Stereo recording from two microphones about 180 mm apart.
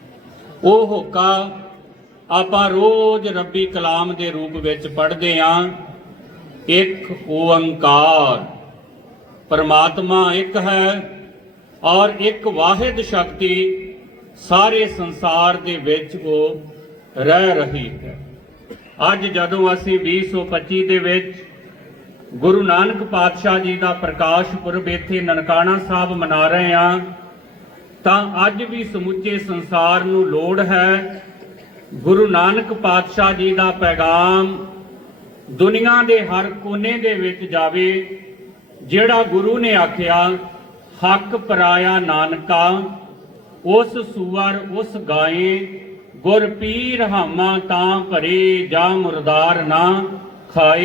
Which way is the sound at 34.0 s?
30° right (ahead or behind).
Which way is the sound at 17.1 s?
30° right (ahead or behind).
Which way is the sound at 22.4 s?
30° right (ahead or behind).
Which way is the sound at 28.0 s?
30° right (ahead or behind).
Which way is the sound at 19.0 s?
25° right (ahead or behind).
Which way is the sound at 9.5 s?
30° right (ahead or behind).